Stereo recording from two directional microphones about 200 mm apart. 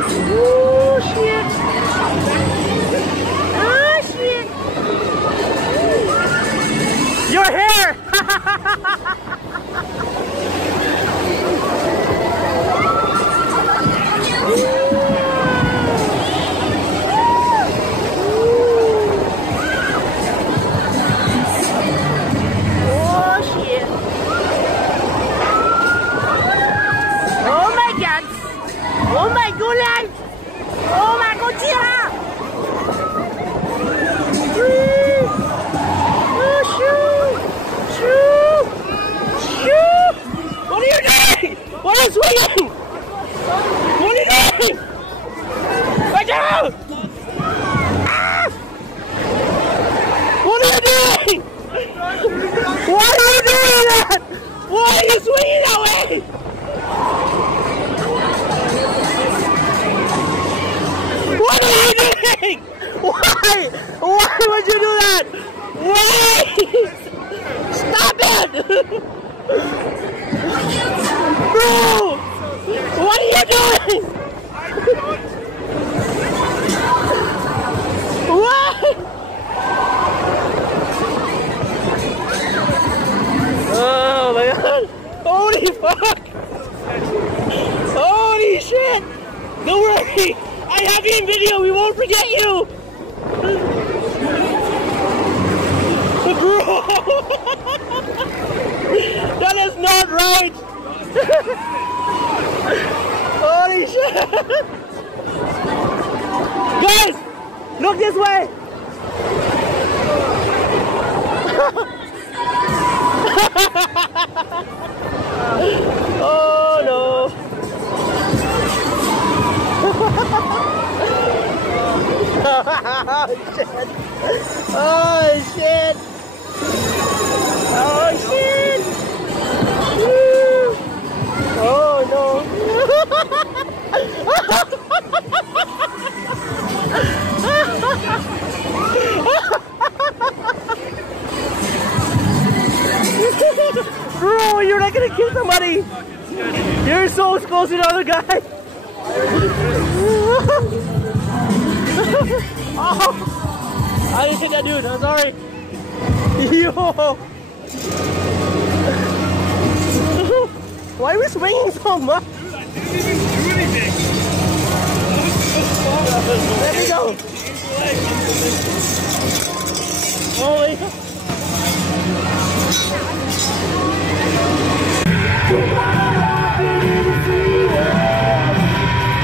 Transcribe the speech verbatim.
Oh shit! Oh shit! Your hair! Oh my god! Oh my god, tira! Oh, shoo! Shoo! Shoo! What are you doing? What is swinging? What are you doing? Watch out! Ah! What are you doing? Why are you doing that? Why are you swinging that way? What are you doing? Why? Why would you do that? Why? Stop it! Bro! What are you doing? What? Oh my god! Holy fuck! Holy shit! Don't worry! I have you in video, we won't forget you! Bro! That is not right! Holy shit! Guys! Look this way! Oh no! Oh shit! Oh shit! Oh shit! Oh no! Bro, you're not gonna kill somebody! You're so close to the other guy! Oh, I didn't hit that dude, I'm sorry. Yo! Why are we swinging so much? Dude, I didn't even do anything. Let me go. Holy.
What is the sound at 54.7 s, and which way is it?
Whimper, 30° left (ahead or behind).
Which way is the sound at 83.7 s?
10° right (ahead or behind).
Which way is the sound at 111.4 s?
20° left (ahead or behind).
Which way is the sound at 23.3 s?
10° right (ahead or behind).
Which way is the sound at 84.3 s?
10° left (ahead or behind).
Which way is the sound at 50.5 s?
25° left (ahead or behind).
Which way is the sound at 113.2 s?
25° left (ahead or behind).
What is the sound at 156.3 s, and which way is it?
Speech, 20° left (ahead or behind).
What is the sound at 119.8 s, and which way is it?
Music, 15° left (ahead or behind).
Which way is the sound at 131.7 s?
20° left (ahead or behind).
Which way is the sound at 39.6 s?
10° left (ahead or behind).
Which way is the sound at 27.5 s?
10° right (ahead or behind).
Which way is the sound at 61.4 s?
30° left (ahead or behind).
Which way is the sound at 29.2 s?
5° right (ahead or behind).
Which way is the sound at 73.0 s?
25° left (ahead or behind).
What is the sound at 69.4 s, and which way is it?
Laughter, 20° left (ahead or behind).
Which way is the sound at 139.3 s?
15° left (ahead or behind).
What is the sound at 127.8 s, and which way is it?
Music, 10° left (ahead or behind).